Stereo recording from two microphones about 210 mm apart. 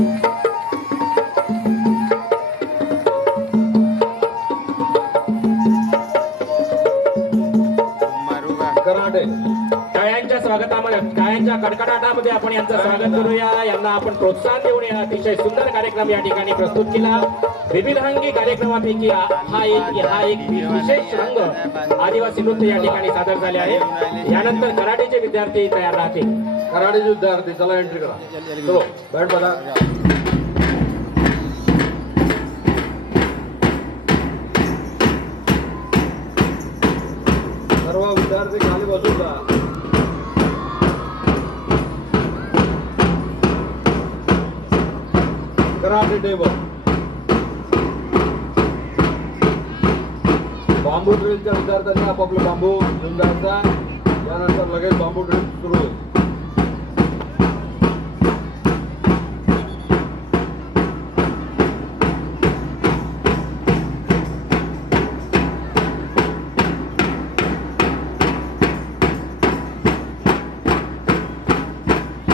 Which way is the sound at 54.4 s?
20° left (ahead or behind).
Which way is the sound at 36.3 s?
20° left (ahead or behind).